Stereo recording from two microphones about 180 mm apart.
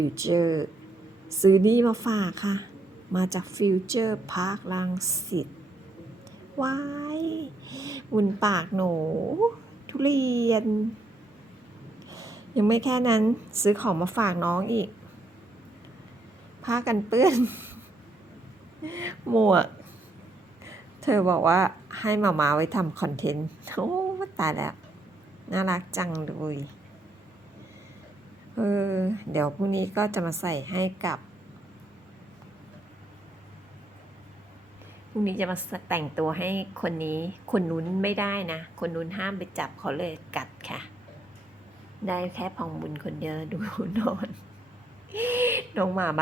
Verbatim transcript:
ฟิวเจอร์ซื้อนี่มาฝากค่ะมาจากฟิวเจอร์พาร์ครังสิตว้ายอุ่นปากหนูทุเรียนยังไม่แค่นั้นซื้อของมาฝากน้องอีกผ้ากันเปื้อนหมวกเธอบอกว่าให้มามาไว้ทำคอนเทนต์โอ้ตายแล้วน่ารักจังเลยเออเดี๋ยวพรุ่งนี้ก็จะมาใส่ให้กับพรุ่งนี้จะมาแต่งตัวให้คนนี้คนนู้นไม่ได้นะคนนู้นห้ามไปจับเขาเลยกัดค่ะได้แค่พองบุญคนเดียวดูนอนน้องหมา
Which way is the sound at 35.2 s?
10° right (ahead or behind).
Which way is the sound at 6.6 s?
20° right (ahead or behind).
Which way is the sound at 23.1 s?
15° right (ahead or behind).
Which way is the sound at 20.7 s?
15° right (ahead or behind).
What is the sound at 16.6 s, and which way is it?
A woman's voice, 15° right (ahead or behind).